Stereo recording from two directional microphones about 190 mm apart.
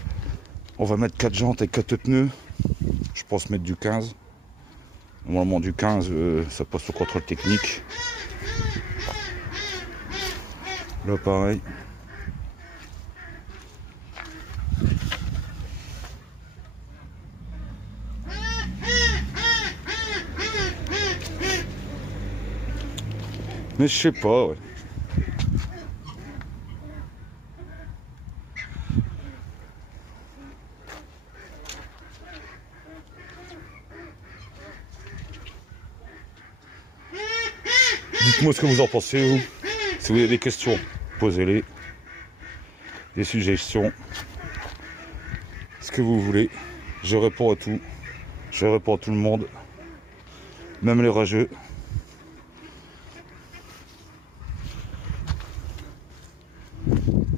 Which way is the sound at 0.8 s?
Centre (ahead or behind).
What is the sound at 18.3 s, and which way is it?
Bird, 5° right (ahead or behind).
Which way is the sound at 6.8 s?
5° right (ahead or behind).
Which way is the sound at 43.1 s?
10° right (ahead or behind).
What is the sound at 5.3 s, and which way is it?
Speech, 5° right (ahead or behind).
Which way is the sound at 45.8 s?
20° right (ahead or behind).